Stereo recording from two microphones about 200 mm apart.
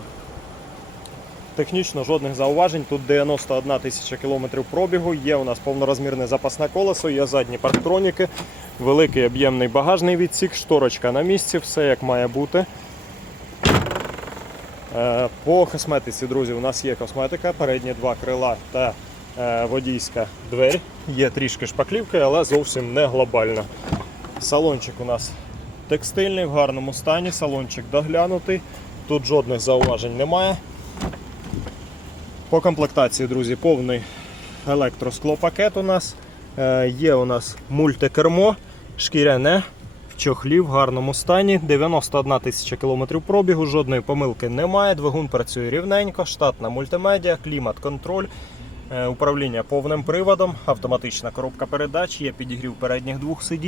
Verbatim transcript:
Технічно жодних зауважень, тут дев'яносто одна тисяча кілометрів пробігу, є у нас повнорозмірне запасне колесо, є задні парктроніки, великий об'ємний багажний відсік, шторочка на місці, все як має бути. По косметиці, друзі, у нас є косметика, передні два крила та водійська двері, є трішки шпаклівки, але зовсім не глобально. Салончик у нас текстильний, в гарному стані, салончик доглянутий, тут жодних зауважень немає. По комплектації, друзі, повний електросклопакет у нас, є у нас мультикермо, шкіряне, в чохлі, в гарному стані, дев'яносто одна тисяча кілометрів пробігу, жодної помилки немає, двигун працює рівненько, штатна мультимедіа, клімат-контроль, управління повним приводом, автоматична коробка передач, є підігрів передніх двох сидінь.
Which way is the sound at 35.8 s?
15° left (ahead or behind).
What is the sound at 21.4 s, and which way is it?
Speech, 5° left (ahead or behind).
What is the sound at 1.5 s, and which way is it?
Speech, 10° left (ahead or behind).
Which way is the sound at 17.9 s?
15° left (ahead or behind).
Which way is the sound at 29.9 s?
25° left (ahead or behind).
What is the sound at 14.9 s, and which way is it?
Speech, 15° left (ahead or behind).